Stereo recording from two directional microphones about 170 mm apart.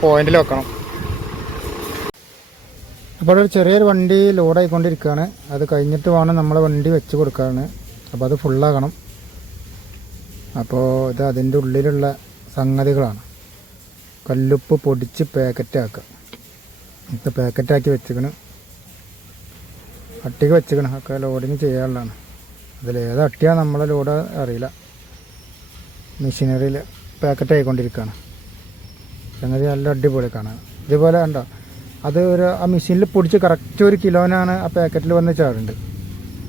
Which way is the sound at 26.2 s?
10° right (ahead or behind).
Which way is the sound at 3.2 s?
35° right (ahead or behind).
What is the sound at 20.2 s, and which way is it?
Speech, 15° right (ahead or behind).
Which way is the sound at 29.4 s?
10° right (ahead or behind).